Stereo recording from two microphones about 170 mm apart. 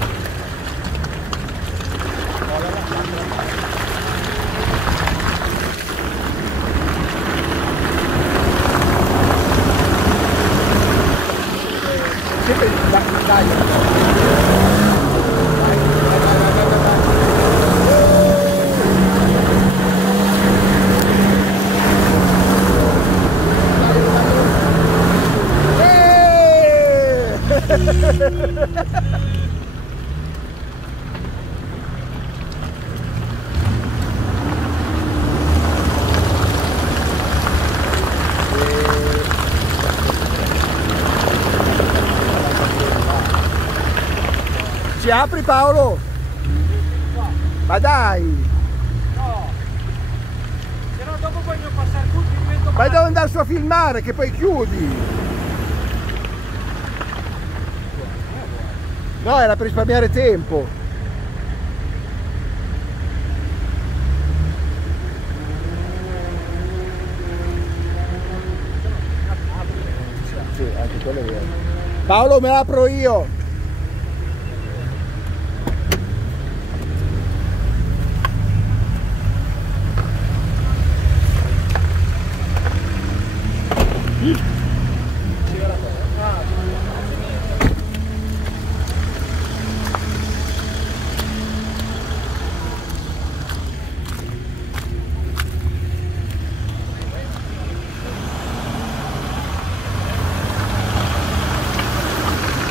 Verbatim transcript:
Ci apri, Paolo? No. Ma dai! No! Se no dopo voglio passare tutti, divento. Ma devo andare su a filmare che poi chiudi! No, era per risparmiare tempo! Sì, anche quello è vero. Paolo, me apro io!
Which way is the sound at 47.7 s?
10° left (ahead or behind).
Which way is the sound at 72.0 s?
30° left (ahead or behind).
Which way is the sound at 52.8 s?
5° left (ahead or behind).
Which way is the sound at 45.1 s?
20° left (ahead or behind).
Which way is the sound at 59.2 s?
25° left (ahead or behind).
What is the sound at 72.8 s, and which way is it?
Speech, 10° left (ahead or behind).